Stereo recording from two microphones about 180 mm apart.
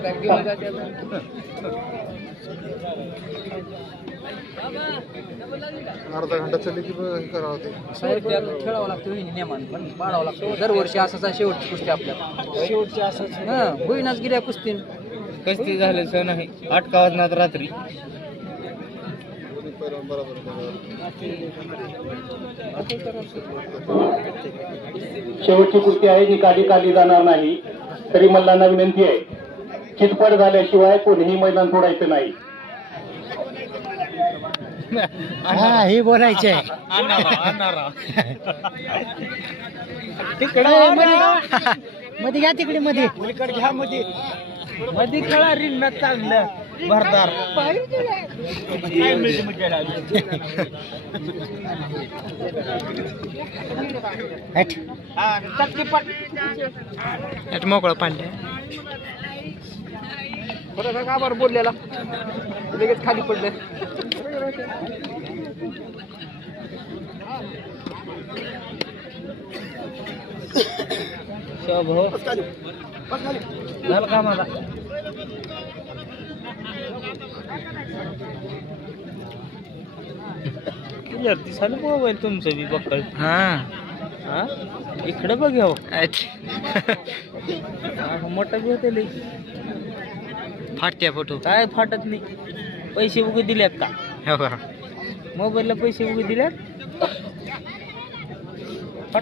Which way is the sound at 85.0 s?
30° left (ahead or behind).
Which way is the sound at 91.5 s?
40° left (ahead or behind).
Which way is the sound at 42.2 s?
60° right (ahead or behind).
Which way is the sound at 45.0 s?
45° left (ahead or behind).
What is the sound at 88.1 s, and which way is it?
Speech, 40° left (ahead or behind).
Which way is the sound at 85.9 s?
15° right (ahead or behind).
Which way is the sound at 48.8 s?
50° right (ahead or behind).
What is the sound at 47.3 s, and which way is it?
A man's voice, 75° right (ahead or behind).